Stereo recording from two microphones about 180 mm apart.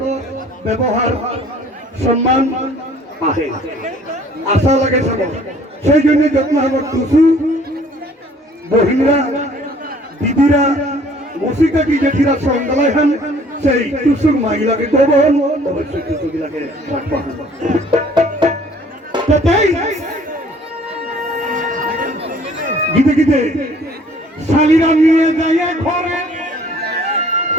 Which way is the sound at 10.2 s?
40° right (ahead or behind).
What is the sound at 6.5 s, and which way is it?
A man's voice, 20° right (ahead or behind).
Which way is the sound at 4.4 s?
40° right (ahead or behind).